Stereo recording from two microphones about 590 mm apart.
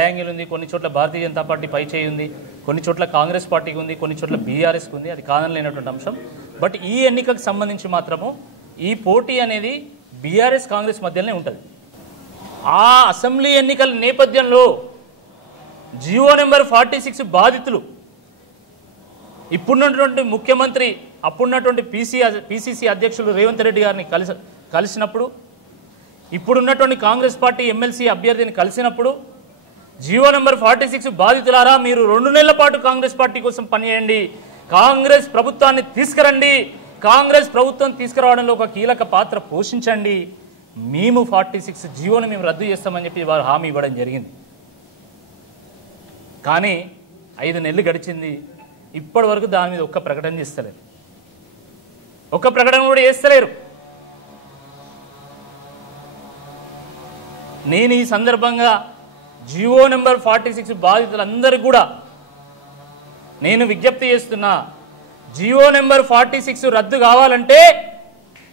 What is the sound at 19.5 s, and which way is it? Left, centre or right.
A man's voice, right.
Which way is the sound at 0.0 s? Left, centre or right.
Right.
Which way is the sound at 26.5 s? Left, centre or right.
Right.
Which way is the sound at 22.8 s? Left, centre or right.
Right.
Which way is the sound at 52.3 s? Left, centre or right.
Right.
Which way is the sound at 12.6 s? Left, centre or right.
Right.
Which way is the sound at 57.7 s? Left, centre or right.
Right.